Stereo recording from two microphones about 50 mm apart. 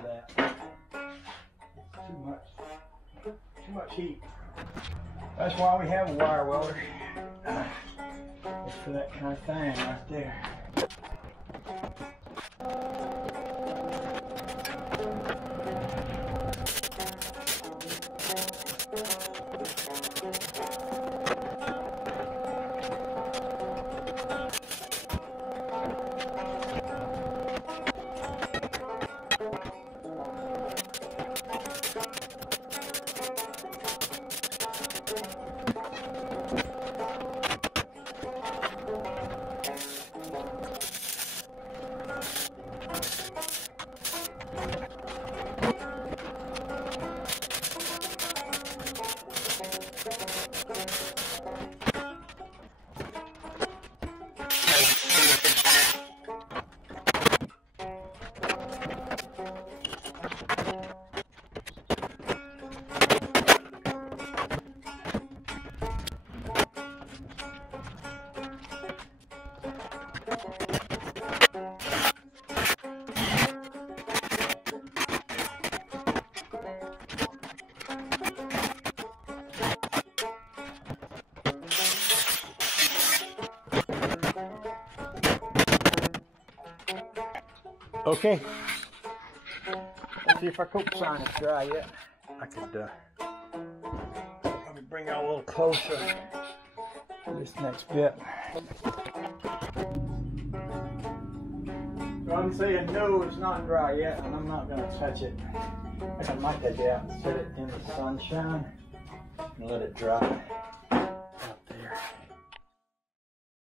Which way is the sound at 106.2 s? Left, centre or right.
Right.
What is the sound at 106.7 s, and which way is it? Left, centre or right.
Speech, right.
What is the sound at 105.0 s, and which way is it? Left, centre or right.
Speech, right.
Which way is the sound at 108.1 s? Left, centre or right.
Right.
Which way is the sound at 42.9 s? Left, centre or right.
Centre.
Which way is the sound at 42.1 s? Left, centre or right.
Centre.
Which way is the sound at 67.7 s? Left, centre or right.
Centre.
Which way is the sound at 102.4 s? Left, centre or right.
Right.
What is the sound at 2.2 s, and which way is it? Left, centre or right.
Music, centre.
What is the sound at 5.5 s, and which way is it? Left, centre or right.
Speech, centre.